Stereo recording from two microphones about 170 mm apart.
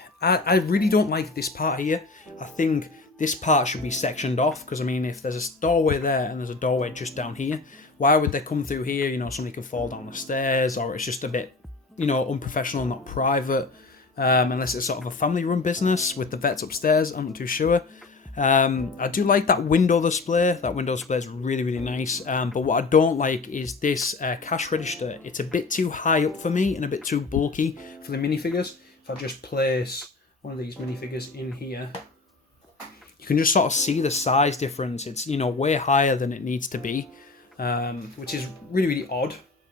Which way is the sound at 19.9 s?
45° left (ahead or behind).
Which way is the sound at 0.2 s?
65° left (ahead or behind).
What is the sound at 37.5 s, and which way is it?
Speech, 65° left (ahead or behind).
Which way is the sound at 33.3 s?
55° left (ahead or behind).